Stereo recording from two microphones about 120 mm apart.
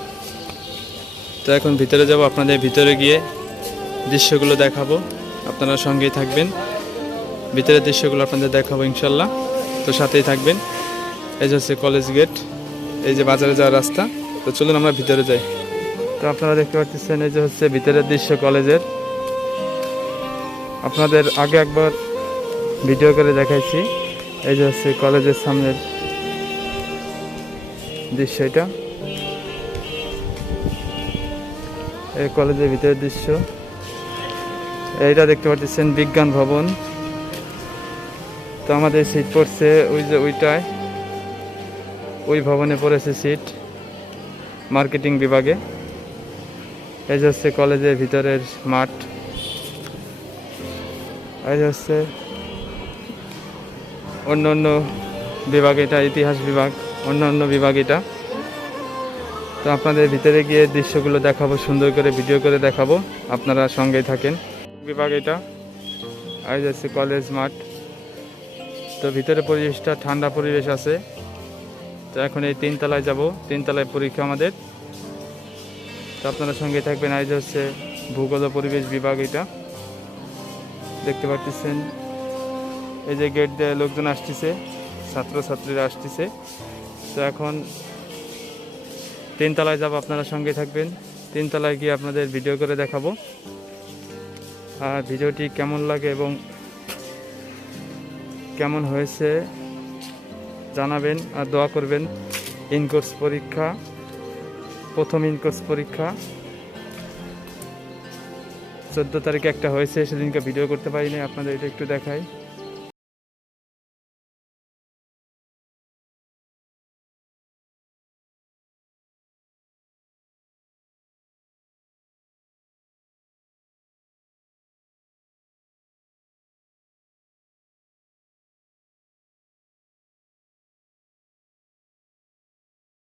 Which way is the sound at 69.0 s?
Centre (ahead or behind).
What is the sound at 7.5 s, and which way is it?
A man's voice, 5° left (ahead or behind).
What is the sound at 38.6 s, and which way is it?
Speech, centre (ahead or behind).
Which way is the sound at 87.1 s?
15° right (ahead or behind).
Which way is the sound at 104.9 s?
5° right (ahead or behind).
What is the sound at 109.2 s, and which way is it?
Speech, 5° right (ahead or behind).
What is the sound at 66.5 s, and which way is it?
Speech, 20° right (ahead or behind).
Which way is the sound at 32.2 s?
10° right (ahead or behind).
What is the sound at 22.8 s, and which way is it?
Speech, centre (ahead or behind).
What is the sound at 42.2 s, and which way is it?
Speech, 5° left (ahead or behind).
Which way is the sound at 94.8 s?
Centre (ahead or behind).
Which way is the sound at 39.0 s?
10° right (ahead or behind).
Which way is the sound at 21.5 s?
15° right (ahead or behind).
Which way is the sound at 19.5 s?
Centre (ahead or behind).